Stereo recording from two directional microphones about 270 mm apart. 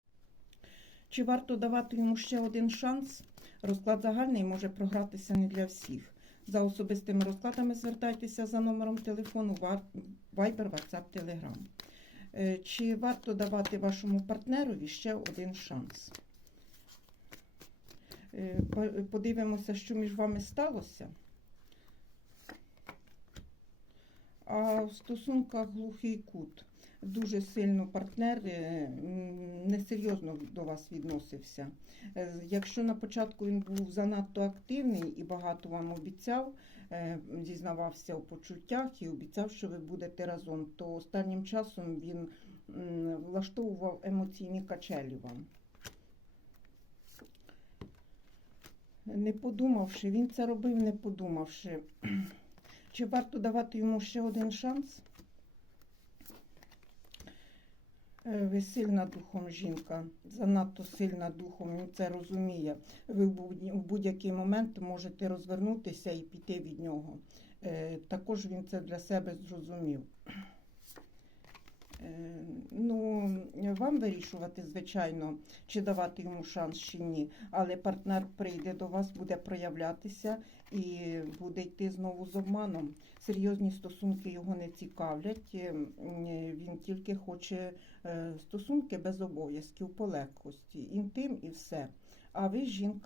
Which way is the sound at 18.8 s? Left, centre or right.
Right.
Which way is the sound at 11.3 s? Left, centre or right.
Right.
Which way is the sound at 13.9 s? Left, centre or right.
Right.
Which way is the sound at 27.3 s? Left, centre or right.
Right.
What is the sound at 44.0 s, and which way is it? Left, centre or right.
Speech, right.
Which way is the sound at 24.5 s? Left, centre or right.
Right.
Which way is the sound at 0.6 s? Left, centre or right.
Right.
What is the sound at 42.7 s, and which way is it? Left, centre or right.
Speech, right.